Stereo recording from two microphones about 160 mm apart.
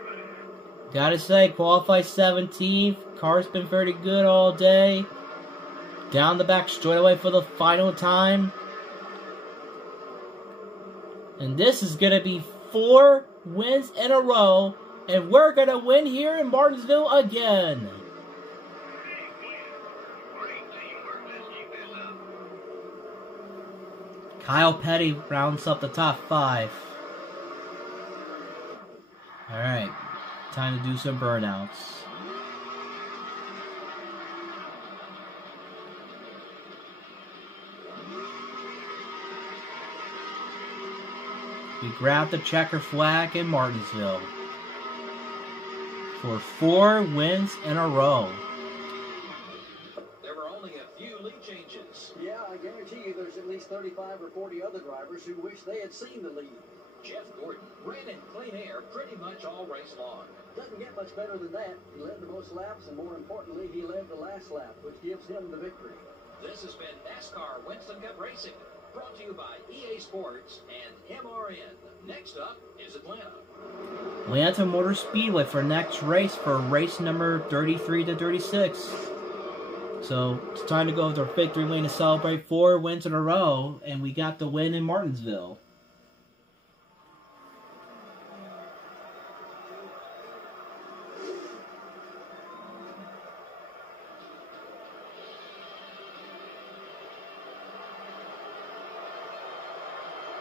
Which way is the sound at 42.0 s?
15° right (ahead or behind).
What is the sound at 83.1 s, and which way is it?
Speech, 20° right (ahead or behind).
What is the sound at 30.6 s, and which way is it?
Speech, 20° right (ahead or behind).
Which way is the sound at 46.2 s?
15° right (ahead or behind).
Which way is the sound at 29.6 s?
20° right (ahead or behind).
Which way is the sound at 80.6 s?
30° right (ahead or behind).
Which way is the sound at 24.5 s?
15° right (ahead or behind).